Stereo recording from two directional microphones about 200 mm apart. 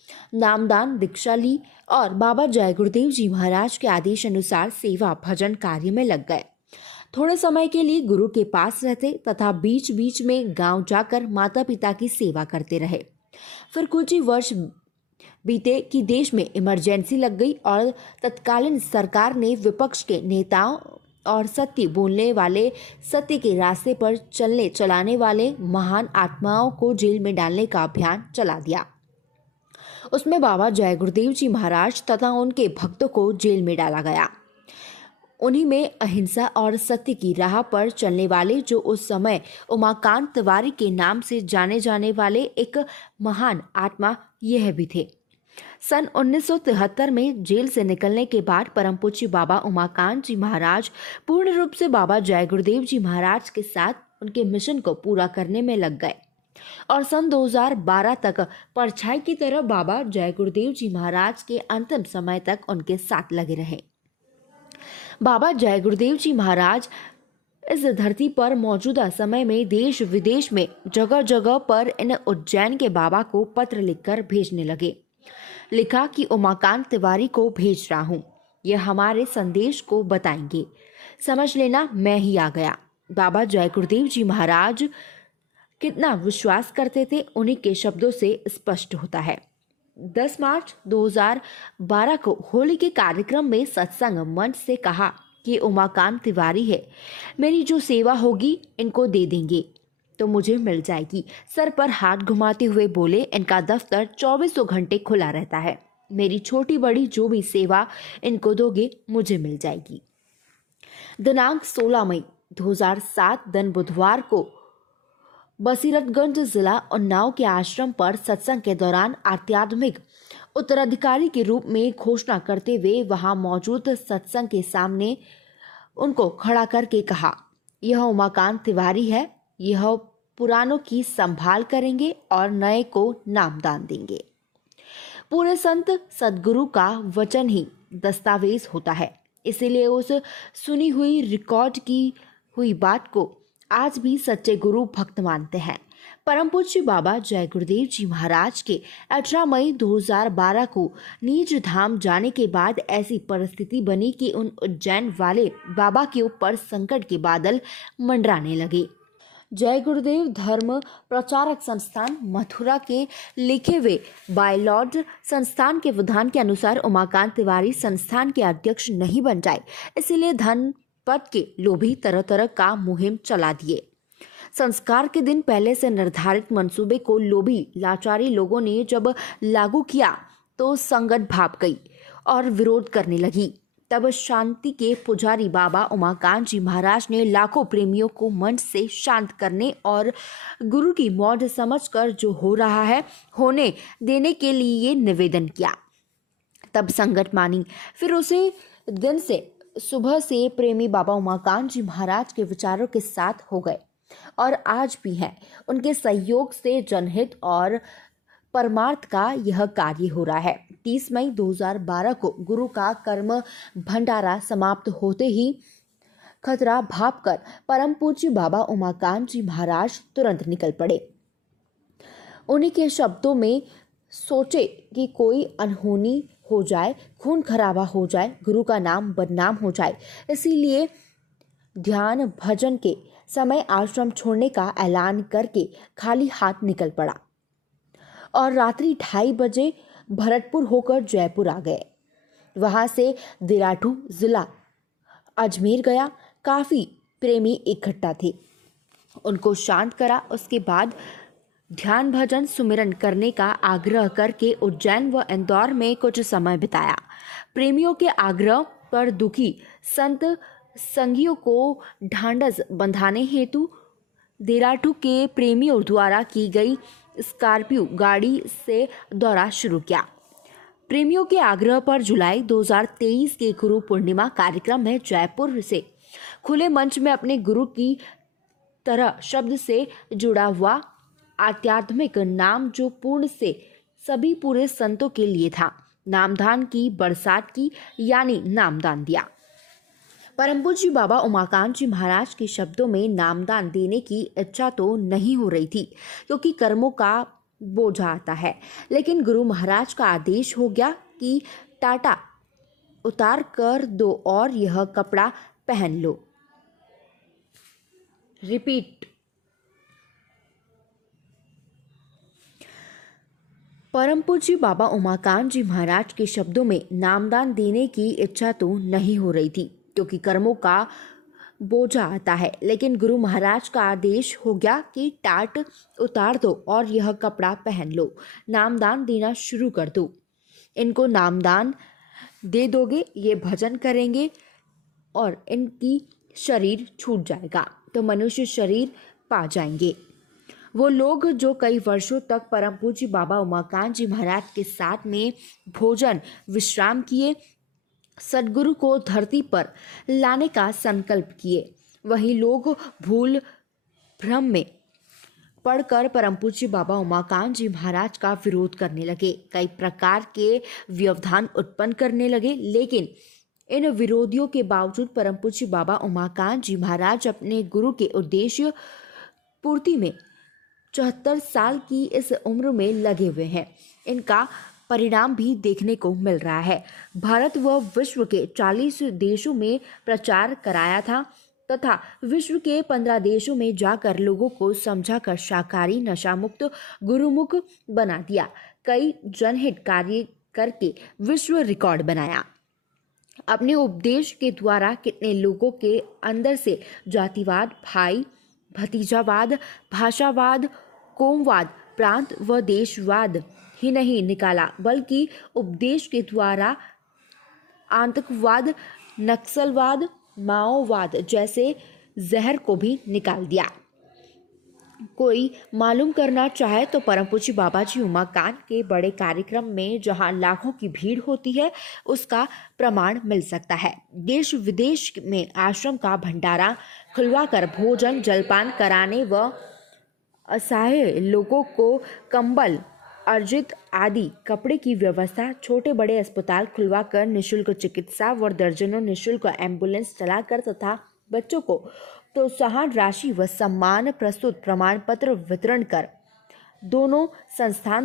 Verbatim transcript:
नामदान दीक्षा ली और बाबा जय गुरुदेव जी महाराज के आदेश अनुसार सेवा भजन कार्य में लग गए। थोड़े समय के लिए गुरु के पास रहते तथा बीच बीच में गांव जाकर माता पिता की सेवा करते रहे। फिर कुछ ही वर्ष बीते कि देश में इमरजेंसी लग गई और तत्कालीन सरकार ने विपक्ष के नेताओं और सत्य बोलने वाले, सत्य के रास्ते पर चलने चलाने वाले महान आत्माओं को जेल में डालने का अभियान चला दिया। उसमें बाबा जय गुरुदेव जी महाराज तथा उनके भक्तों को जेल में डाला गया। उन्हीं में अहिंसा और सत्य की राह पर चलने वाले, जो उस समय उमाकांत तिवारी के नाम से जाने जाने वाले एक महान आत्मा यह भी थे। सन उन्नीस सौ तिहत्तर में जेल से निकलने के बाद परम पूज्य बाबा उमाकांत जी महाराज पूर्ण रूप से बाबा जय गुरुदेव जी महाराज के साथ उनके मिशन को पूरा करने में लग गए और सन दो हज़ार बारह तक परछाई की तरह बाबा जय गुरुदेव जी महाराज के अंतिम समय तक उनके साथ लगे रहे। बाबा जय गुरुदेव जी महाराज इस धरती पर मौजूदा समय में देश विदेश में जगह जगह पर इन उज्जैन के बाबा को पत्र लिखकर भेजने लगे। लिखा कि उमाकांत तिवारी को भेज रहा हूँ, यह हमारे संदेश को बताएंगे, समझ लेना मैं ही आ गया। बाबा जय गुरुदेव जी महाराज कितना विश्वास करते थे उन्हीं के शब्दों से स्पष्ट होता है। दस मार्च दो हज़ार बारह को होली के कार्यक्रम में सत्संग मंच से कहा कि उमाकांत तिवारी है, मेरी जो सेवा होगी इनको दे देंगे तो मुझे मिल जाएगी। सर पर हाथ घुमाते हुए बोले, इनका दफ्तर चौबीसों घंटे खुला रहता है, मेरी छोटी बड़ी जो भी सेवा इनको दोगे मुझे मिल जाएगी। दिनांक सोलह मई दो हज़ार सात दिन बुधवार को बसीरतगंज जिला उन्नाव के आश्रम पर सत्संग के दौरान आध्यात्मिक उत्तराधिकारी के रूप में घोषणा करते हुए वहां मौजूद सत्संग के सामने उनको खड़ा करके कहा, यह उमाकांत तिवारी है, यह पुरानों की संभाल करेंगे और नए को नामदान देंगे। पूरे संत सदगुरु का वचन ही दस्तावेज होता है, इसीलिए उस सुनी हुई रिकॉर्ड की हुई बात को आज भी सच्चे गुरु भक्त मानते हैं। परम पूज्य बाबा जय गुरुदेव जी महाराज के अठारह मई दो हज़ार बारह को नीच धाम जाने के बाद ऐसी परिस्थिति बनी कि उन उज्जैन वाले बाबा के ऊपर संकट के बादल मंडराने लगे। जय गुरुदेव धर्म प्रचारक संस्थान मथुरा के लिखे हुए बायलॉज संस्थान के विधान के अनुसार उमाकांत तिवारी संस्थान के अध्यक्ष नहीं बन जाए, इसीलिए धन पद के लोभी तरह तरह का मुहिम चला दिए। संस्कार के दिन पहले से निर्धारित मंसूबे को लोभी लाचारी लोगों ने जब लागू किया तो संगत भाप गई और विरोध करने लगी। तब शांति के पुजारी बाबा उमाकांत जी महाराज ने लाखों प्रेमियों को मन से शांत करने और गुरु की मौज समझकर जो हो रहा है होने देने के लिए निवेदन किया। तब संगत मानी। फिर उसी दिन से सुबह से प्रेमी बाबा उमाकांत जी महाराज के विचारों के साथ हो गए और आज भी हैं। उनके सहयोग से जनहित और परमार्थ का यह कार्य हो रहा है। तीस मई दो हज़ार बारह को गुरु का कर्म भंडारा समाप्त होते ही खतरा भाप कर परम पूज्य बाबा उमाकांत जी महाराज तुरंत निकल पड़े। उन्हीं के शब्दों में सोचे कि कोई अनहोनी हो जाए, खून खराबा हो जाए, गुरु का नाम बदनाम हो जाए, इसीलिए ध्यान भजन के समय आश्रम छोड़ने का ऐलान करके खाली हाथ निकल पड़ा और रात्रि ढाई बजे भरतपुर होकर जयपुर आ गए। वहां से दिराठू जिला अजमेर गया। काफ़ी प्रेमी इकट्ठा थे, उनको शांत करा। उसके बाद ध्यान भजन सुमिरन करने का आग्रह करके उज्जैन व इंदौर में कुछ समय बिताया। प्रेमियों के आग्रह पर दुखी संत संगियों को ढांढस बंधाने हेतु दिराठू के प्रेमियों द्वारा की गई स्कॉर्पियो गाड़ी से दौरा शुरू किया। प्रेमियों के आग्रह पर जुलाई दो हज़ार तेईस के गुरु पूर्णिमा कार्यक्रम में जयपुर से खुले मंच में अपने गुरु की तरह शब्द से जुड़ा हुआ आध्यात्मिक नाम जो पूर्ण से सभी पूरे संतों के लिए था, नामदान की बरसात की यानी नामदान दिया। परम पूज्य बाबा उमाकांत जी महाराज के शब्दों में नामदान देने की इच्छा तो नहीं हो रही थी क्योंकि कर्मों का बोझा आता है, लेकिन गुरु महाराज का आदेश हो गया कि टाटा उतार कर दो और यह कपड़ा पहन लो। रिपीट। परम पूज्य बाबा उमाकांत जी महाराज के शब्दों में नामदान देने की इच्छा तो नहीं हो रही थी क्योंकि कर्मों का बोझा आता है, लेकिन गुरु महाराज का आदेश हो गया कि टाट उतार दो और यह कपड़ा पहन लो, नामदान देना शुरू कर दो। इनको नामदान दे दोगे, ये भजन करेंगे और इनकी शरीर छूट जाएगा तो मनुष्य शरीर पा जाएंगे। वो लोग जो कई वर्षों तक परम पूज्य बाबा उमाकांत जी महाराज के साथ में भोजन विश्राम किए, सद्गुरु को धरती पर लाने का संकल्प किए, वही लोग भूल भ्रम में पढ़कर परम पूज्य बाबा उमाकांत जी महाराज का विरोध करने लगे, कई प्रकार के व्यवधान उत्पन्न करने लगे। लेकिन इन विरोधियों के बावजूद परम पूज्य बाबा उमाकांत जी महाराज अपने गुरु के उद्देश्य पूर्ति में चौहत्तर साल की इस उम्र में लगे हुए हैं। इनका परिणाम भी देखने को मिल रहा है। भारत व विश्व के चालीस देशों में प्रचार कराया था तथा विश्व के पंद्रह देशों में जाकर लोगों को समझाकर शाकाहारी नशा मुक्त गुरुमुख बना दिया। कई जनहित कार्य करके विश्व रिकॉर्ड बनाया। अपने उपदेश के द्वारा कितने लोगों के अंदर से जातिवाद, भाई भतीजावाद, भाषावाद, कोमवाद, प्रांत व देशवाद ही नहीं निकाला, बल्कि उपदेश के द्वारा आतंकवाद, नक्सलवाद, माओवाद जैसे जहर को भी निकाल दिया। कोई मालूम करना चाहे तो परम पूज्य बाबा जी उमाकांत के बड़े कार्यक्रम में जहां लाखों की भीड़ होती है उसका प्रमाण मिल सकता है। देश विदेश में आश्रम का भंडारा खुलवाकर भोजन जलपान कराने व असहाय लोगों को कंबल, अर्जित आदि कपड़े की व्यवस्था, छोटे बड़े अस्पताल खुलवाकर निःशुल्क चिकित्सा व दर्जनों निःशुल्क एम्बुलेंस चलाकर तथा बच्चों को प्रोत्साहन राशि व सम्मान प्रस्तुत प्रमाण पत्र वितरण कर दोनों संस्थान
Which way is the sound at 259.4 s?
50° left (ahead or behind).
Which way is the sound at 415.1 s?
35° left (ahead or behind).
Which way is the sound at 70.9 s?
40° left (ahead or behind).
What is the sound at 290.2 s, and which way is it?
A woman's voice, 35° left (ahead or behind).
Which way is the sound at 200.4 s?
Centre (ahead or behind).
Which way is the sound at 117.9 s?
30° left (ahead or behind).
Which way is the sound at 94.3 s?
40° left (ahead or behind).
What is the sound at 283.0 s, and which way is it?
A woman's voice, 35° left (ahead or behind).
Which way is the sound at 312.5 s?
40° left (ahead or behind).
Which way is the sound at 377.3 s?
45° left (ahead or behind).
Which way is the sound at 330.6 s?
40° left (ahead or behind).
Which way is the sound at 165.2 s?
40° left (ahead or behind).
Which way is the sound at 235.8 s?
25° left (ahead or behind).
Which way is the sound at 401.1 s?
45° left (ahead or behind).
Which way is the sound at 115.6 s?
25° left (ahead or behind).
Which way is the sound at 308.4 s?
20° left (ahead or behind).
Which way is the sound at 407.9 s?
45° left (ahead or behind).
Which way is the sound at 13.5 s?
25° left (ahead or behind).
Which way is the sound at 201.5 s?
25° left (ahead or behind).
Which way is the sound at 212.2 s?
15° left (ahead or behind).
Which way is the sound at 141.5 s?
35° left (ahead or behind).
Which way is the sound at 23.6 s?
35° left (ahead or behind).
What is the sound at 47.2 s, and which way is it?
A woman's voice, 40° left (ahead or behind).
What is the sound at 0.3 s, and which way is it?
A woman's voice, 35° left (ahead or behind).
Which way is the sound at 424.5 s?
40° left (ahead or behind).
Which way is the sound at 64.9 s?
40° left (ahead or behind).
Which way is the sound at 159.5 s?
25° left (ahead or behind).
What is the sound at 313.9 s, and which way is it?
Speech, 35° left (ahead or behind).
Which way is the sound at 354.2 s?
55° left (ahead or behind).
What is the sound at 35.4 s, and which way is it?
A woman's voice, 35° left (ahead or behind).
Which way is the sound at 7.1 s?
30° left (ahead or behind).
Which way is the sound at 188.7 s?
40° left (ahead or behind).